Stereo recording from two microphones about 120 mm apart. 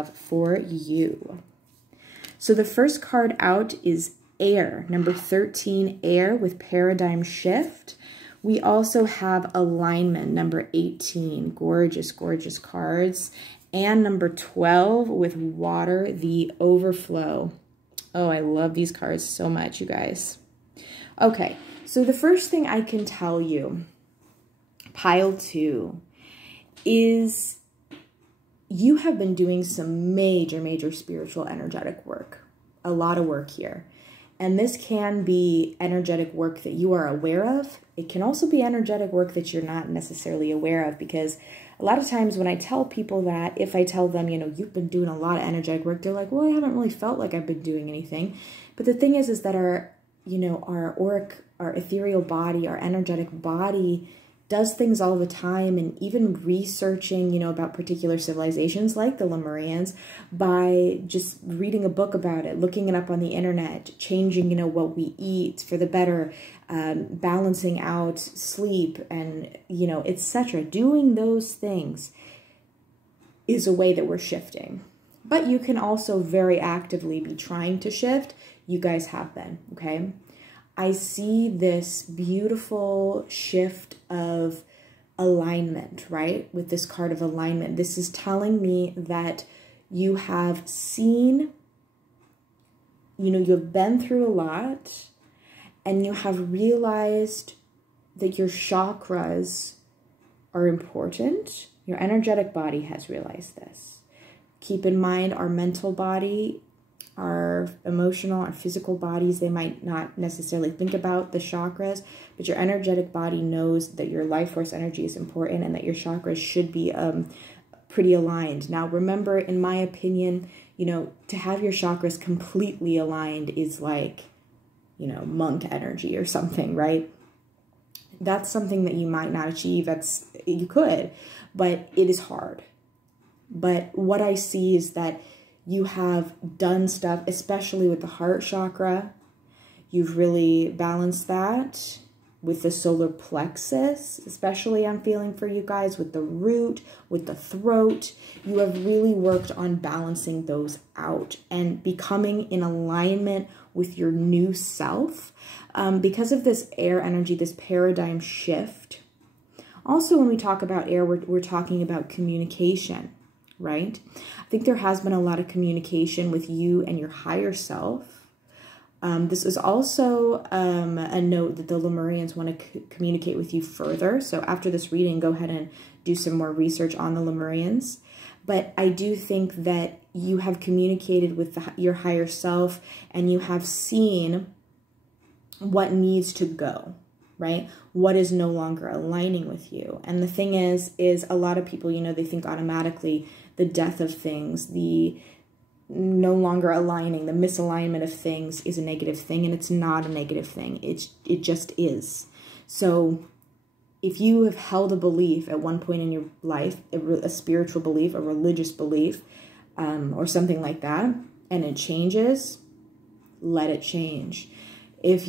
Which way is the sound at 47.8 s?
25° right (ahead or behind).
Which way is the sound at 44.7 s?
30° right (ahead or behind).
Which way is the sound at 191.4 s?
20° right (ahead or behind).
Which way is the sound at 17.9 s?
40° right (ahead or behind).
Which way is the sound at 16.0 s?
50° right (ahead or behind).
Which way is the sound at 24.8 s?
10° right (ahead or behind).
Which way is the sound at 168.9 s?
25° right (ahead or behind).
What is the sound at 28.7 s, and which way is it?
Speech, 25° right (ahead or behind).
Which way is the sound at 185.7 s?
25° right (ahead or behind).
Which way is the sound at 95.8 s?
20° right (ahead or behind).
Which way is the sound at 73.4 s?
30° right (ahead or behind).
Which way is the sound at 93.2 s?
20° right (ahead or behind).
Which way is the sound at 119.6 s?
20° right (ahead or behind).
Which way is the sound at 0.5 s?
35° right (ahead or behind).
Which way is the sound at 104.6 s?
25° right (ahead or behind).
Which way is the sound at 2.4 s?
25° right (ahead or behind).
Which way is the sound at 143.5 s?
25° right (ahead or behind).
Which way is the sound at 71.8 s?
20° right (ahead or behind).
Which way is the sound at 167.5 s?
25° right (ahead or behind).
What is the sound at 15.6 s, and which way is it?
Speech, 30° right (ahead or behind).